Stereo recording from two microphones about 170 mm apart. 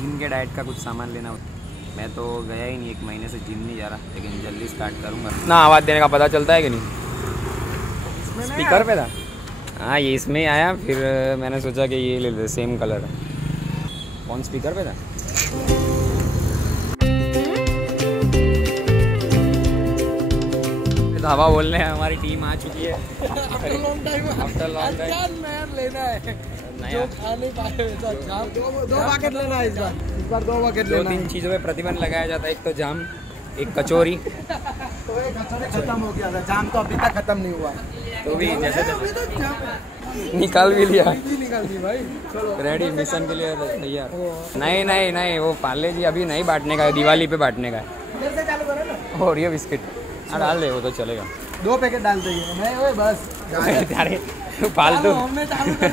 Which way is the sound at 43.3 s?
10° right (ahead or behind).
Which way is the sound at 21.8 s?
10° right (ahead or behind).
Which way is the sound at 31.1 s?
10° right (ahead or behind).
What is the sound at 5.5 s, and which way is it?
Speech, 5° left (ahead or behind).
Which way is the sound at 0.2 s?
15° right (ahead or behind).